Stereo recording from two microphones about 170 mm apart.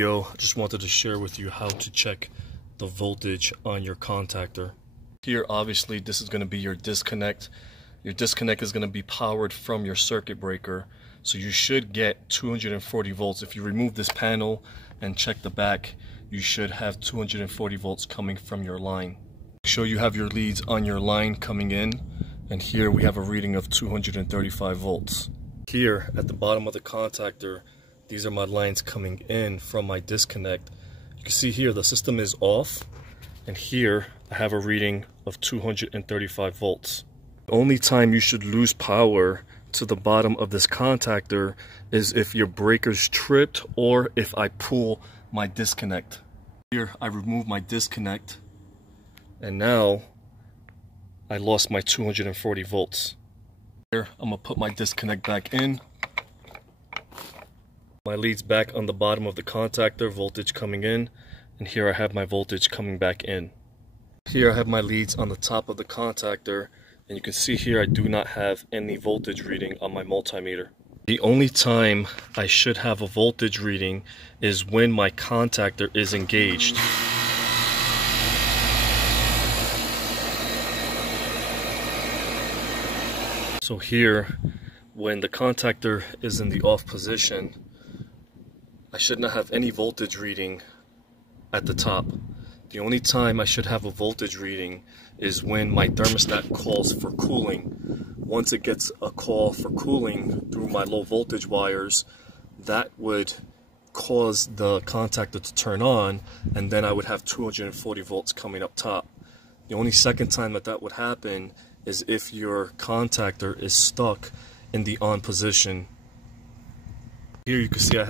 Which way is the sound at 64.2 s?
25° right (ahead or behind).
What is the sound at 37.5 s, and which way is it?
Speech, 15° right (ahead or behind).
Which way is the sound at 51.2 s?
Centre (ahead or behind).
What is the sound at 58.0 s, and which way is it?
Speech, 10° right (ahead or behind).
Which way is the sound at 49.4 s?
25° right (ahead or behind).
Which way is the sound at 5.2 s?
Centre (ahead or behind).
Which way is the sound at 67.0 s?
Centre (ahead or behind).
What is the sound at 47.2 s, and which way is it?
Speech, 10° left (ahead or behind).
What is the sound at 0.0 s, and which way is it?
Speech, 15° right (ahead or behind).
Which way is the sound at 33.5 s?
5° right (ahead or behind).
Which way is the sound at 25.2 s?
15° right (ahead or behind).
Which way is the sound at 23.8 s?
15° left (ahead or behind).